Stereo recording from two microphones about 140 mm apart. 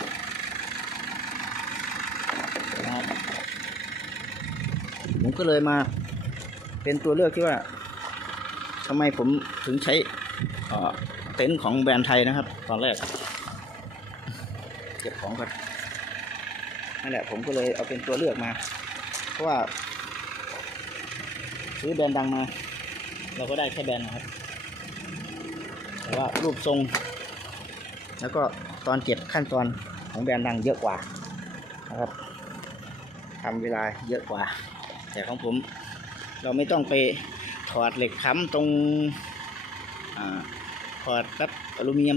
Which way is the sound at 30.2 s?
15° left (ahead or behind).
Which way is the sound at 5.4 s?
25° left (ahead or behind).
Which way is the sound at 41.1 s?
60° left (ahead or behind).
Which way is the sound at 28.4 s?
30° left (ahead or behind).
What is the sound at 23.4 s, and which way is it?
Speech, 40° left (ahead or behind).